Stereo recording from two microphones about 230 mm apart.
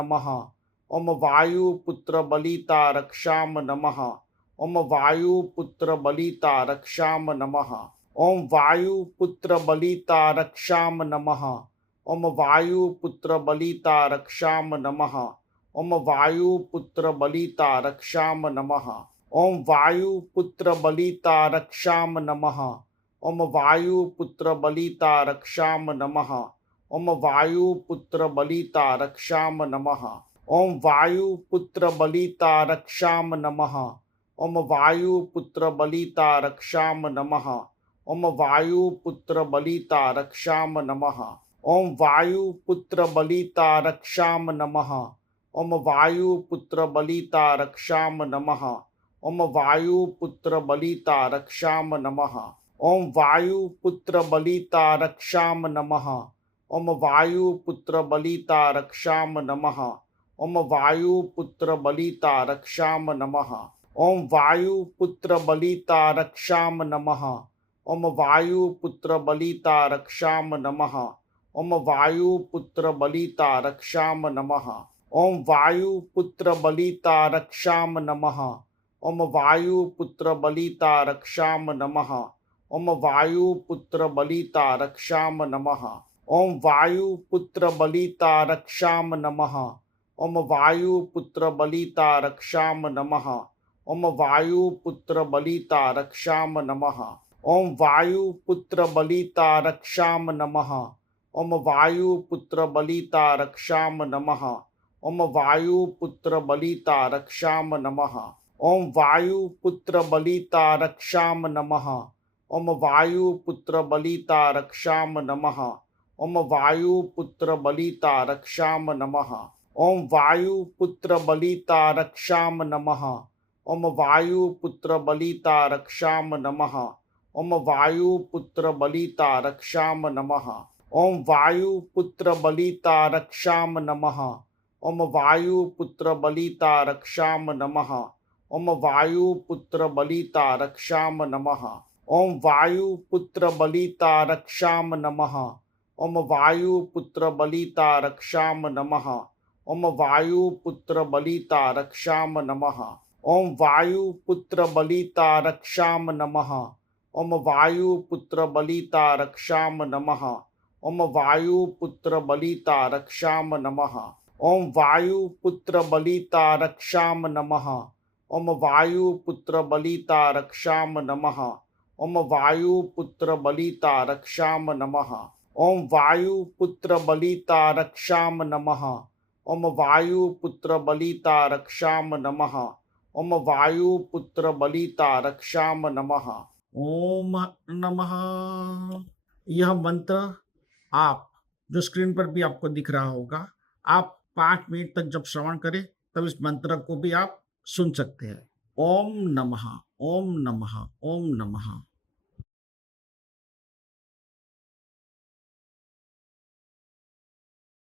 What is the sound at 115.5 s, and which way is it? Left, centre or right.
A man's voice, centre.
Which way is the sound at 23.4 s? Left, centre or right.
Centre.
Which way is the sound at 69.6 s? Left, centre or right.
Centre.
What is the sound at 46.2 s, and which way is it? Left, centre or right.
Speech, centre.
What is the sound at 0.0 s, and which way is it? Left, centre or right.
Speech, centre.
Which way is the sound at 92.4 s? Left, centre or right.
Centre.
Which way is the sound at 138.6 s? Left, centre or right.
Centre.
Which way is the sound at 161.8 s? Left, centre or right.
Centre.